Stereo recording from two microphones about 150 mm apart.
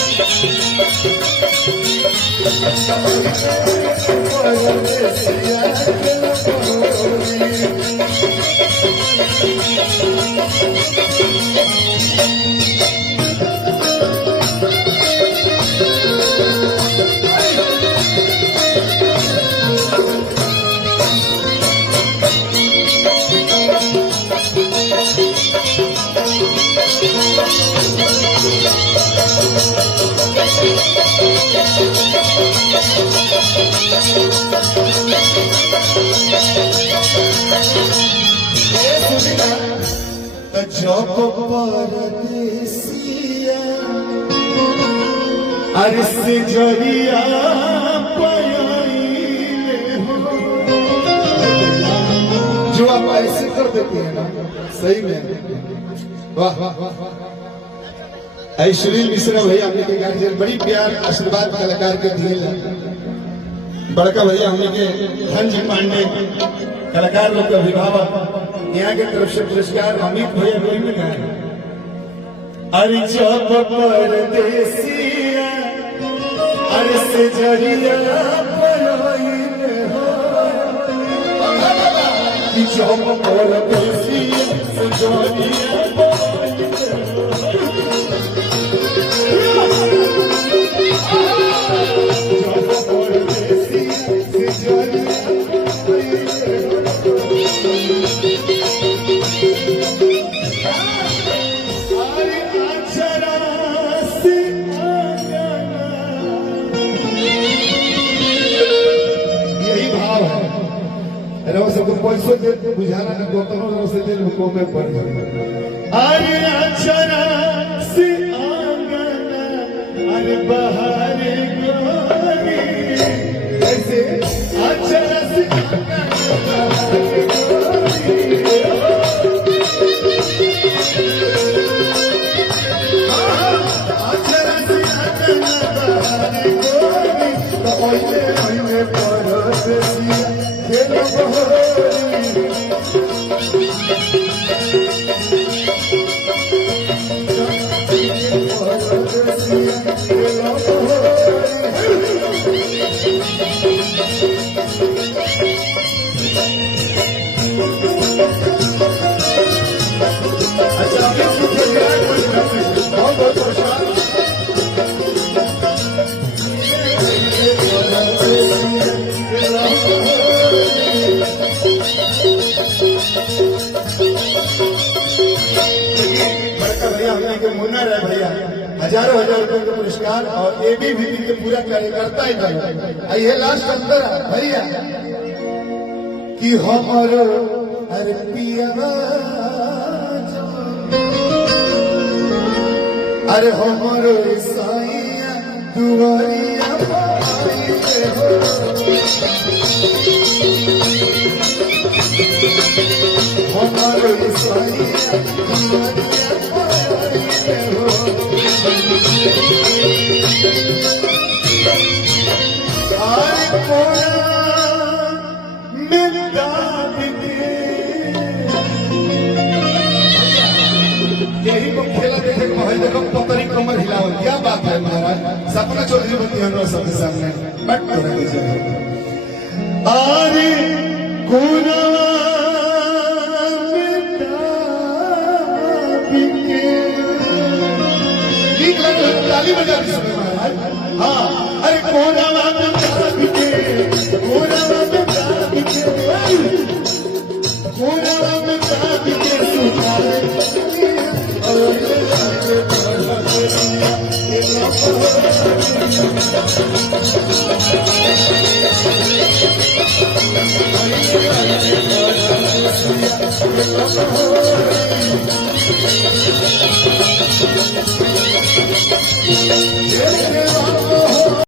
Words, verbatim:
जब परदेसिया अरस जरिया पयाइले हो, जो आप ऐसे कर देते हैं ना, सही में वाह वाह वाह। सुनील मिश्रा भैया हमने के गार्जियन बड़ी प्यार आशीर्वाद कलाकार के दिए। बड़का भैया हमने के धनजी पांडे कलाकार लोग का अभिभावक, यहाँ के तरफ से पुरस्कार अमित भैया कोई में है। अरे जब परदेसिया अरे से जरिया पयाइले हो, कि जब परदेसिया से जरिया पैसों दे बुझाना नहीं बोतलों से दिल को में पड़ गया। अरे अचरा से आंगना अरे बहारे गोरी, ऐसे अचरा से आंगना बहारे गोरी, अचरा से आंगना बहारे गोरी, तो ओले ओले परदेसिया खेलो बहोरी। मुन्ना रहे भैया हजारों हजार रुपए का पुरस्कार और एबीवीपी के पूरा कार्यकर्ता ही था। ये लास्ट अंतर भैया कि हमारो अरे पिया अरे हमारो साईया दुआरिया हमारो साईया यही को खेला देखे देखो पतरी कमर हिलाओ, क्या बात है महाराज। सपना चौधरी बनती है सबके सामने बट अरे कोना ताली बजा महाराज। हाँ अरे कोना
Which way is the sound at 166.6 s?
25° right (ahead or behind).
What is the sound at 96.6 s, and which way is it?
Music, centre (ahead or behind).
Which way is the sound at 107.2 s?
Centre (ahead or behind).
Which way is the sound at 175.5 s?
20° right (ahead or behind).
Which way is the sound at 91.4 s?
Centre (ahead or behind).